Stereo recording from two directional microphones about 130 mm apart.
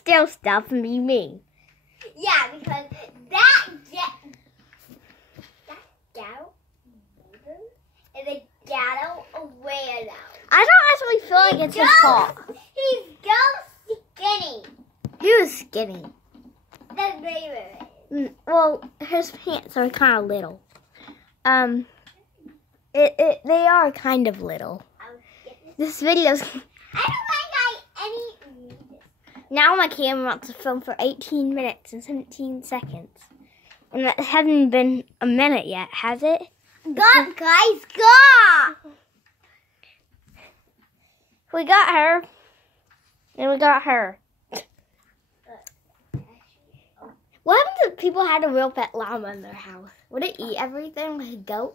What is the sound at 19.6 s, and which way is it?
Speech, 45° left (ahead or behind).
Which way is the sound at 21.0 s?
25° left (ahead or behind).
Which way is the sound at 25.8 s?
25° left (ahead or behind).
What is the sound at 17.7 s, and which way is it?
A child's voice, 15° left (ahead or behind).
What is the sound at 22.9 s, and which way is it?
A woman's voice, 25° left (ahead or behind).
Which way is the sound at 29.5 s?
10° left (ahead or behind).